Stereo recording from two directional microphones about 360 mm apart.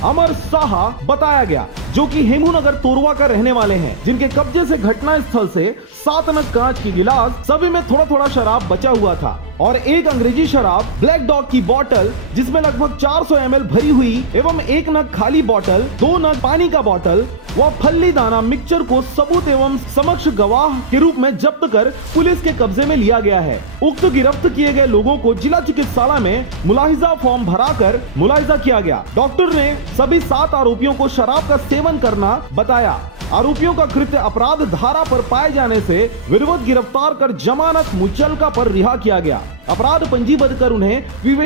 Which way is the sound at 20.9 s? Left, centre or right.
Centre.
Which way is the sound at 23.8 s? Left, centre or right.
Right.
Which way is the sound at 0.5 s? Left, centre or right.
Centre.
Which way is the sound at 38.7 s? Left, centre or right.
Centre.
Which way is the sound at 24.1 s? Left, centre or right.
Centre.